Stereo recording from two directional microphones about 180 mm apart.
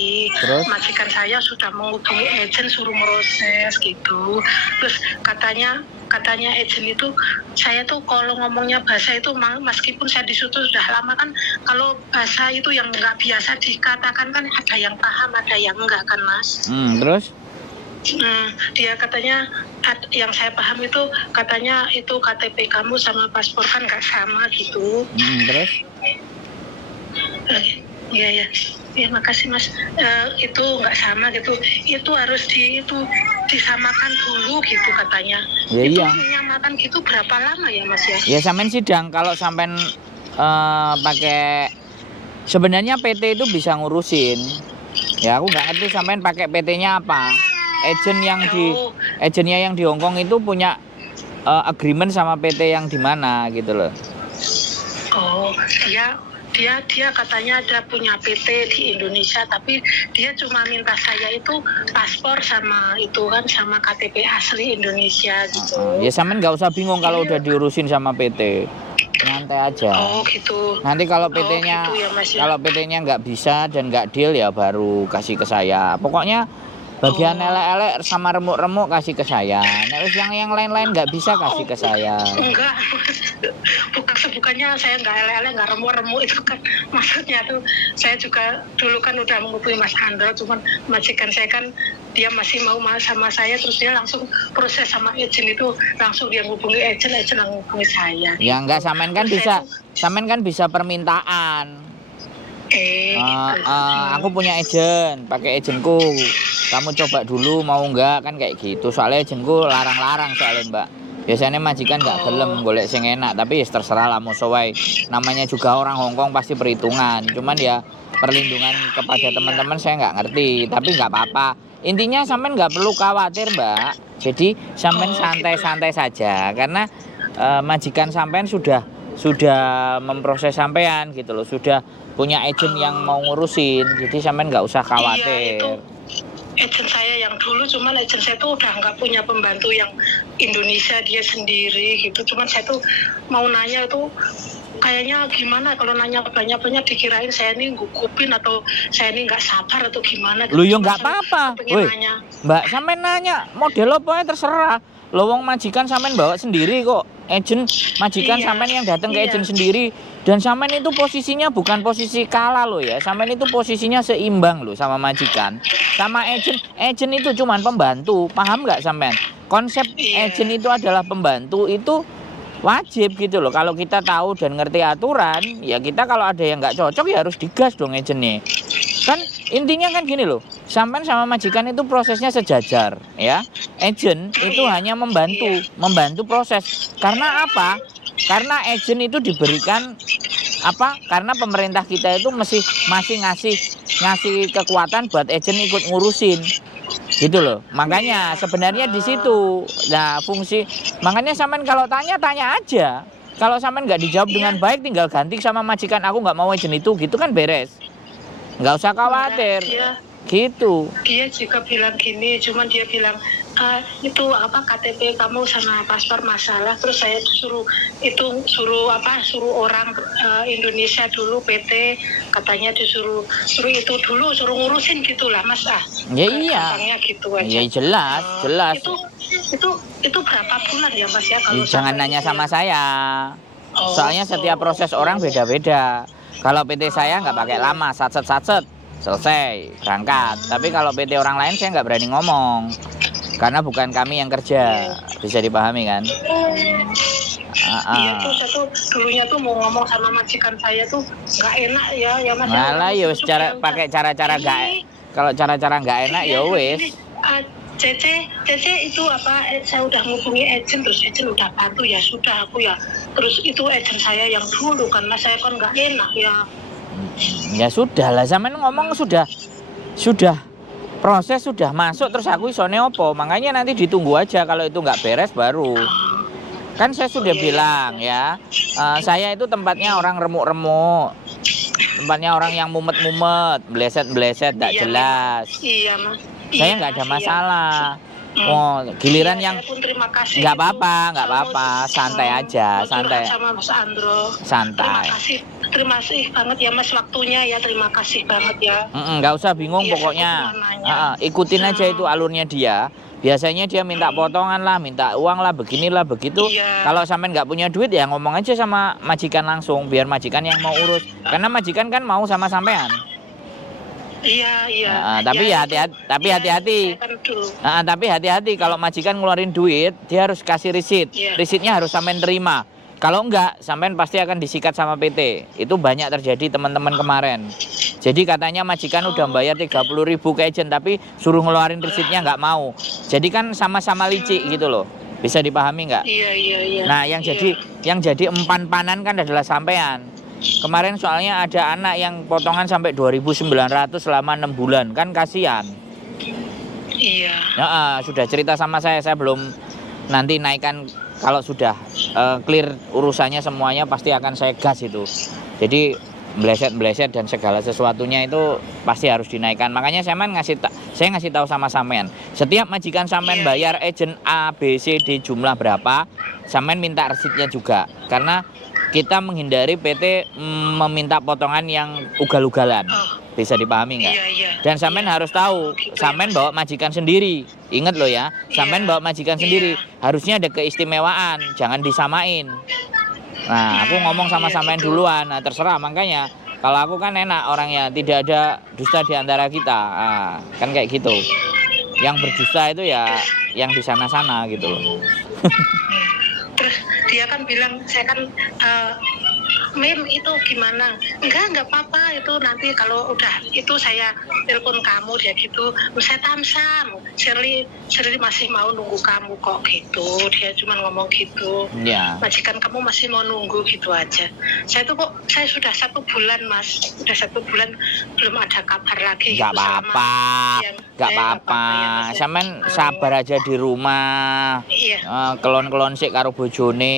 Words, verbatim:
Terus? Majikan saya sudah menghubungi agent suruh proses gitu. Terus katanya katanya agent itu, saya tuh kalau ngomongnya bahasa itu meskipun saya di situ sudah lama kan, kalau bahasa itu yang nggak biasa dikatakan kan ada yang paham ada yang enggak kan Mas. Hmm, terus? Hmm, dia katanya yang saya paham itu katanya itu K T P kamu sama paspor kan nggak sama gitu. Hmm, terus? Iya ya, ya makasih Mas. Uh, itu nggak sama gitu. Itu harus di itu disamakan dulu gitu katanya. Ya, itu iya. Menyamakan gitu berapa lama ya Mas ya? Ya sampean sidang kalau sampean uh, pakai sebenarnya P T itu bisa ngurusin. Ya aku nggak ngerti sampean pakai P T-nya apa. Agent yang di oh. agentnya yang di Hongkong itu punya uh, agreement sama P T yang di mana gitu loh. Oh, dia dia dia katanya ada punya P T di Indonesia, tapi dia cuma minta saya itu paspor sama itu kan sama K T P asli Indonesia gitu. Uh, ya sampean nggak usah bingung kalau udah diurusin sama P T, nyantai aja. Oh gitu. Nanti kalau P T-nya oh, gitu ya, Mas, ya? Kalau P T-nya nggak bisa dan nggak deal ya baru kasih ke saya. Pokoknya bagian oh. elek-elek sama remuk-remuk kasih ke saya. Nah, terus yang yang lain-lain nggak bisa kasih ke saya. Enggak, bukan bukannya saya nggak elek-elek, nggak remuk-remuk itu kan maksudnya tuh. Saya juga dulu kan udah menghubungi Mas Andra, cuman majikan saya kan dia masih mau sama saya, terus dia langsung proses sama agent itu langsung dia menghubungi agent, agent langsung menghubungi saya. Ya enggak, sampean kan terus bisa, sampean kan bisa permintaan. Eh, uh, uh, aku punya agent, pakai agentku. Kamu coba dulu mau enggak kan kayak gitu. Soalnya agentku larang-larang soalnya Mbak. Biasanya majikan enggak gelem golek sing enak, tapi ya terserah lah mau soai. Namanya juga orang Hongkong pasti perhitungan. Cuman ya perlindungan kepada teman-teman saya enggak ngerti, tapi enggak apa-apa. Intinya sampean enggak perlu khawatir Mbak. Jadi sampean santai-santai saja karena uh, majikan sampean sudah sudah memproses sampean gitu loh. Sudah punya agent yang mau ngurusin, jadi sampean nggak usah khawatir. Iya, itu agent saya yang dulu, cuman agent saya tuh udah nggak punya pembantu yang Indonesia, dia sendiri gitu. Cuman saya tuh mau nanya tuh kayaknya gimana kalau nanya banyak-banyak dikirain saya ini gugupin atau saya ini nggak sabar atau gimana. Gitu. Lu ya nggak apa-apa. Mbak sampean nanya model apa ya terserah. Lowong majikan sampean bawa sendiri kok. Agent majikan iya, sampean yang datang ke iya. agent sendiri, dan sampean itu posisinya bukan posisi kalah loh ya. Sampean itu posisinya seimbang loh sama majikan. Sama agent, agent itu cuman pembantu. Paham nggak sampean? Konsep iya. agent itu adalah pembantu, itu wajib gitu loh. Kalau kita tahu dan ngerti aturan, ya kita kalau ada yang nggak cocok ya harus digas dong agentnya. Kan intinya kan gini loh, sampean sama majikan itu prosesnya sejajar ya. Agent itu hanya membantu, membantu proses. Karena apa? Karena agent itu diberikan apa? Karena pemerintah kita itu masih masih ngasih ngasih kekuatan buat agent ikut ngurusin. Gitu loh. Makanya sebenarnya di situ. Nah, fungsi makanya sampean kalau tanya tanya aja. Kalau sampean nggak dijawab dengan baik tinggal ganti sama majikan, aku nggak mau agent itu, gitu kan beres. Nggak usah khawatir. Dia, gitu. Dia juga bilang gini, cuman dia bilang uh, itu apa K T P kamu sama paspor masalah, terus saya suruh itu suruh apa suruh orang uh, Indonesia dulu P T, katanya disuruh suruh itu dulu suruh ngurusin gitulah Mas ah. Ya iya. Gitu aja. Ya jelas, uh, jelas. Itu Itu itu berapa bulan ya Mas ya kalau jangan nanya sama saya. Oh, soalnya setiap proses orang beda-beda. Kalau P T saya nggak pakai lama, satset-satset selesai berangkat. Tapi kalau P T orang lain saya nggak berani ngomong karena bukan kami yang kerja. Bisa dipahami kan? Iya tuh, saya tuh dulunya tuh mau ngomong sama majikan saya tuh nggak enak ya, ya Mas. Malah ya cara pakai cara-cara nggak, kalau cara-cara nggak enak ya wes. Cece, Cece itu apa? Saya udah ngubungi agent, terus agent udah bantu ya sudah aku ya. Terus itu agent saya yang dulu karena saya kan nggak enak ya. Ya sudah lah, zaman ngomong sudah, sudah proses sudah masuk terus aku isone opo. Makanya nanti ditunggu aja kalau itu nggak beres baru. Kan saya sudah oh, iya, bilang ya, uh, saya itu tempatnya orang remuk-remuk. Tempatnya orang yang mumet-mumet, bleset-bleset, tak iya, jelas. Iya mas. Saya nggak iya, ada masalah. Iya. Oh, giliran iya, yang nggak apa-apa, nggak apa-apa, santai oh, aja, santai. Sama Mas Andro. Santai. Terima kasih, terima kasih banget ya Mas waktunya ya, terima kasih banget ya. Nggak usah bingung iya, pokoknya. Uh, ikutin hmm. aja itu alurnya dia. Biasanya dia minta potongan lah, minta uang lah, beginilah begitu. Iya. Kalau sampai nggak punya duit ya ngomong aja sama majikan langsung, biar majikan yang mau urus. Karena majikan kan mau sama sampean. Iya iya. Nah, tapi ya hati-hati, tapi hati-hati. Nah, tapi hati-hati kalau majikan ngeluarin duit, dia harus kasih risit. Ya. Risitnya harus sampean terima. Kalau enggak, sampean pasti akan disikat sama P T. Itu banyak terjadi teman-teman kemarin. Jadi katanya majikan oh, udah bayar tiga puluh ribu ke agent, tapi suruh ngeluarin risitnya nggak mau. Jadi kan sama-sama licik gitu loh. Bisa dipahami nggak? Iya iya iya. Nah yang iya. jadi yang jadi empan-panan kan adalah sampean. Kemarin soalnya ada anak yang potongan sampai dua ribu sembilan ratus selama enam bulan, kan kasihan. Iya. Nah, sudah cerita sama saya, saya belum nanti naikkan kalau sudah uh, clear urusannya semuanya pasti akan saya gas itu. Jadi bleset-bleset dan segala sesuatunya itu pasti harus dinaikkan. Makanya saya ngasih saya ngasih tahu sama sampean. Setiap majikan sampean yeah. bayar agent A, B, C, D jumlah berapa, sampean minta resitnya juga. Karena kita menghindari P T mm, meminta potongan yang ugal-ugalan. Oh. Bisa dipahami nggak? Iya, iya. Dan sampean iya. harus tahu, gitu sampean ya, bawa majikan sendiri. Ingat loh ya, sampean iya. bawa majikan iya. sendiri. Harusnya ada keistimewaan, jangan disamain. Nah, aku ngomong sama iya, sampean gitu. duluan. Nah, terserah, makanya kalau aku kan enak orangnya, tidak ada dusta di antara kita. Nah, kan kayak gitu. Yang berdusta itu ya yang di sana-sana gitu loh. Terus dia kan bilang, saya kan uh, Mim itu gimana? Enggak, enggak apa-apa, itu nanti kalau udah itu saya telepon kamu dia gitu. Saya tamsam, Shirley, Shirley masih mau nunggu kamu kok gitu. Dia cuma ngomong gitu. Ya. Majikan kamu masih mau nunggu gitu aja. Saya tuh kok, saya sudah satu bulan mas, sudah satu bulan belum ada kabar lagi. Enggak gitu apa-apa, enggak apa-apa. Ya, sampean sabar aja di rumah. Iya. Uh, kelon-kelon sik karo bojone.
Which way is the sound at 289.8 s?
40° left (ahead or behind).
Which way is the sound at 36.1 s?
55° left (ahead or behind).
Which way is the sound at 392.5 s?
10° right (ahead or behind).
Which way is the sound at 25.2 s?
75° left (ahead or behind).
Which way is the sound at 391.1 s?
50° left (ahead or behind).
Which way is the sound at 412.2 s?
55° left (ahead or behind).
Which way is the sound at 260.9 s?
45° left (ahead or behind).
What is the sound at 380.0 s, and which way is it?
Speech, 10° right (ahead or behind).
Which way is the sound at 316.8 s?
40° left (ahead or behind).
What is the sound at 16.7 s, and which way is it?
Speech, 25° right (ahead or behind).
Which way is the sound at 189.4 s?
35° left (ahead or behind).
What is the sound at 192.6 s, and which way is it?
Speech, 35° left (ahead or behind).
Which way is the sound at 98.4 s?
20° right (ahead or behind).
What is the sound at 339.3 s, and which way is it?
Speech, 15° right (ahead or behind).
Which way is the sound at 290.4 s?
10° right (ahead or behind).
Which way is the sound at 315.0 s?
5° right (ahead or behind).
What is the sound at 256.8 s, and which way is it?
A woman's voice, 40° left (ahead or behind).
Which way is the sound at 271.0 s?
10° right (ahead or behind).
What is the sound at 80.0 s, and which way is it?
Speech, 20° right (ahead or behind).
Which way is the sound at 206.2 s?
10° right (ahead or behind).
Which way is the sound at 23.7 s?
70° left (ahead or behind).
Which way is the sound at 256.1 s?
5° right (ahead or behind).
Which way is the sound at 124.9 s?
55° left (ahead or behind).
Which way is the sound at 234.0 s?
10° right (ahead or behind).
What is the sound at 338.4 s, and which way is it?
A man's voice, 10° left (ahead or behind).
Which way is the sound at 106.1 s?
45° left (ahead or behind).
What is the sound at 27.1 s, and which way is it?
A woman's voice, 85° left.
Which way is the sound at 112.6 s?
20° right (ahead or behind).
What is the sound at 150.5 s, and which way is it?
Speech, 10° right (ahead or behind).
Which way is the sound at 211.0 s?
45° left (ahead or behind).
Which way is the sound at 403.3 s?
55° left (ahead or behind).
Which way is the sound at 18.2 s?
75° left (ahead or behind).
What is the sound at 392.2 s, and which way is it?
Speech, 45° left (ahead or behind).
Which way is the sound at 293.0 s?
40° left (ahead or behind).